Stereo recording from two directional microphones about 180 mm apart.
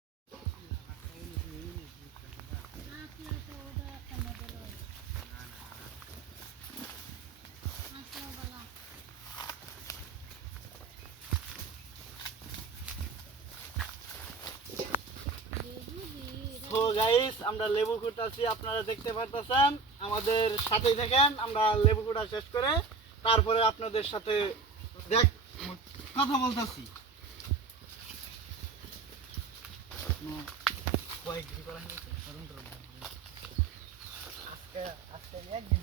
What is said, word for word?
তো গাইস আমরা লেবু কুটাছি, আপনারা দেখতে পারতেছেন, আমাদের সাথেই থাকেন। আমরা লেবু কুটা শেষ করে তারপরে আপনাদের সাথে দেখ কথা বলতেছি। আজকে আজকে একদিন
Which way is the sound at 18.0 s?
30° left (ahead or behind).